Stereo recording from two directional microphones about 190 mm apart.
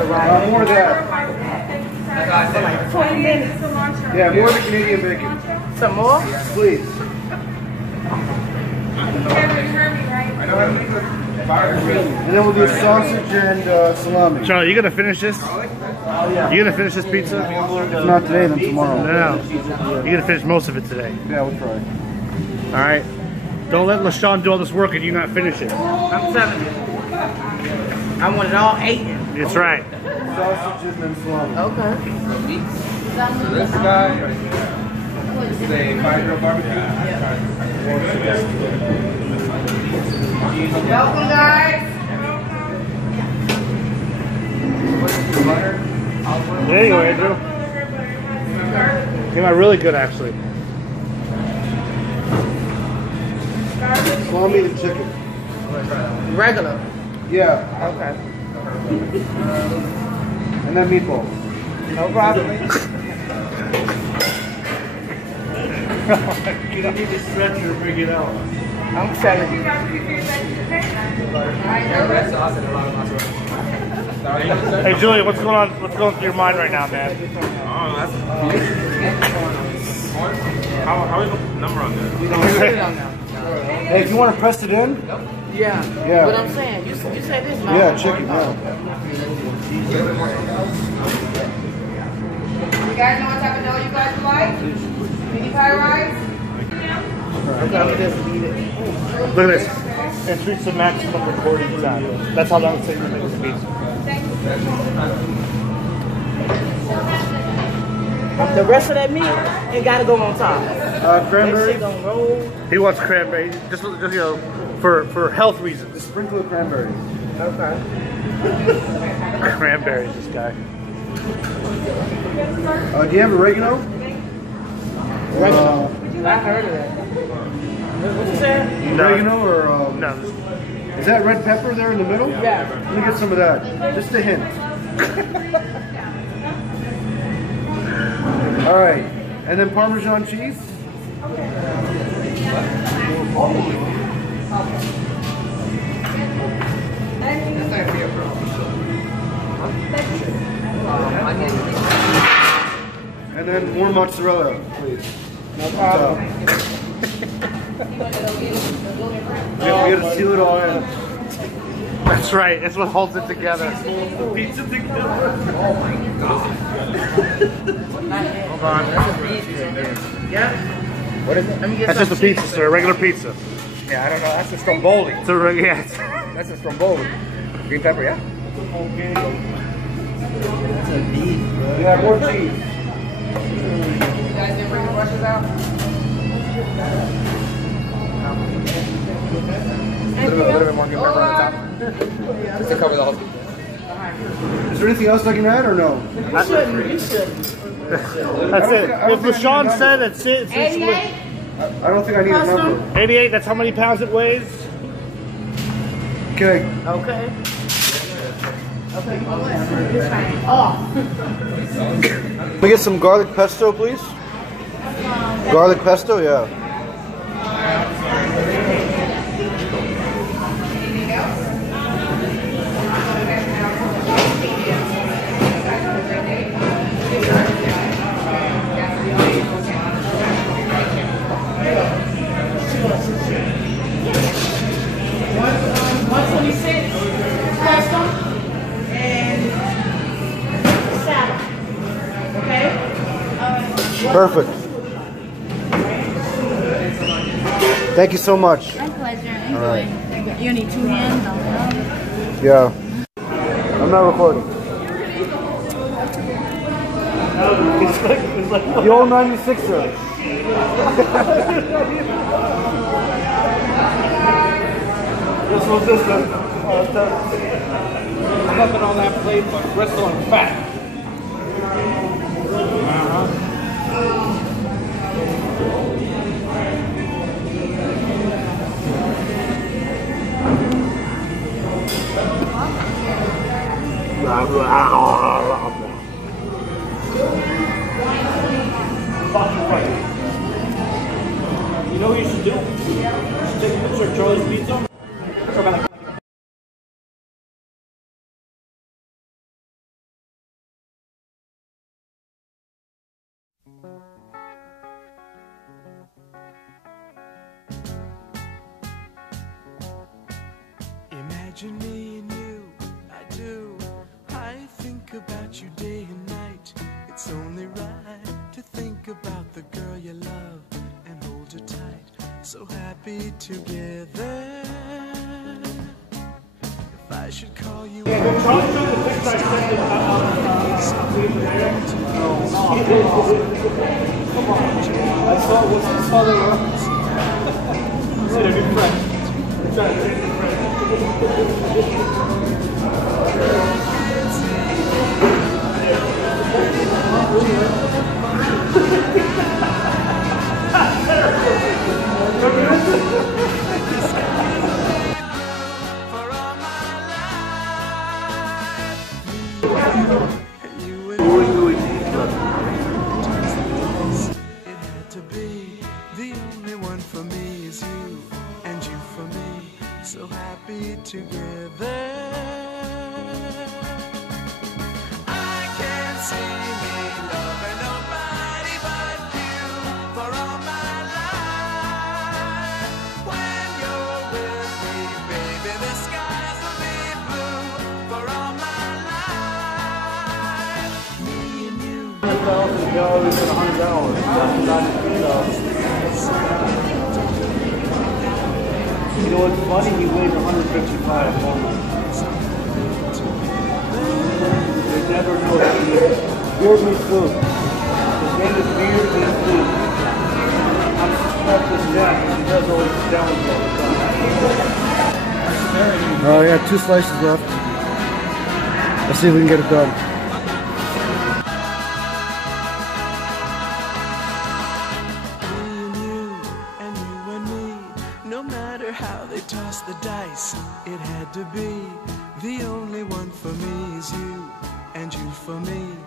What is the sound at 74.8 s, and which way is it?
Speech, 5° left (ahead or behind).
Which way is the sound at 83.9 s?
35° left (ahead or behind).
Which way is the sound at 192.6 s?
50° left (ahead or behind).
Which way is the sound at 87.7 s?
40° left (ahead or behind).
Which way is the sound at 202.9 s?
30° right (ahead or behind).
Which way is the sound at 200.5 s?
10° right (ahead or behind).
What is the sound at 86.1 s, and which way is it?
Speech, 45° left (ahead or behind).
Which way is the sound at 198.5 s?
20° right (ahead or behind).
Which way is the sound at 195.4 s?
55° right (ahead or behind).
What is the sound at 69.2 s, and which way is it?
A woman's voice, 5° right (ahead or behind).